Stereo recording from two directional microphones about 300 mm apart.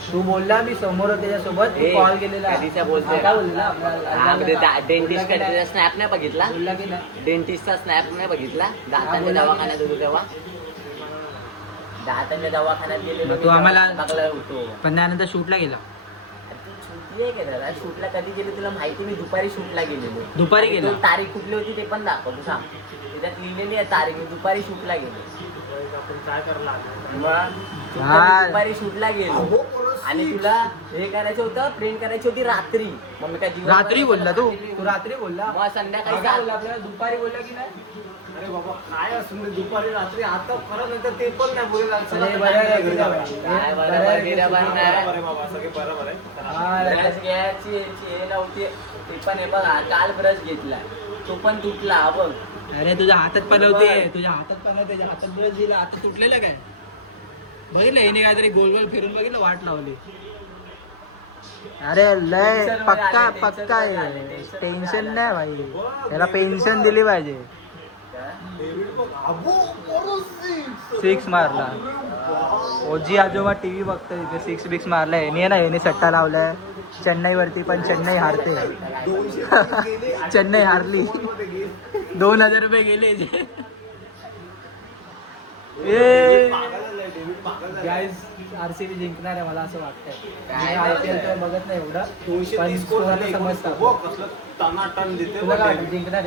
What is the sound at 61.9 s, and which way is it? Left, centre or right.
A man's voice, centre.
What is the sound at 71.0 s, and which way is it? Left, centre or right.
Speech, centre.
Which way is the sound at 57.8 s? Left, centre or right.
Left.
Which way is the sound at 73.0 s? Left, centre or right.
Centre.